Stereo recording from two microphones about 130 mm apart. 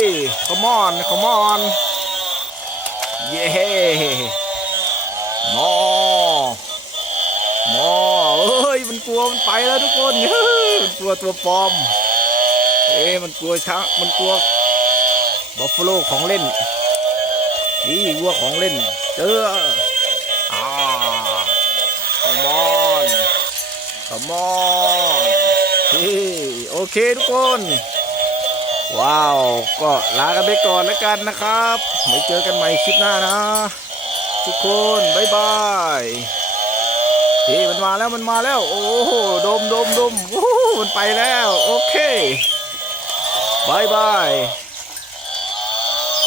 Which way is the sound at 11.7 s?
90° right.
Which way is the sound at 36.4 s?
75° right (ahead or behind).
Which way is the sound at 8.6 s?
Centre (ahead or behind).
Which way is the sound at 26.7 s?
Centre (ahead or behind).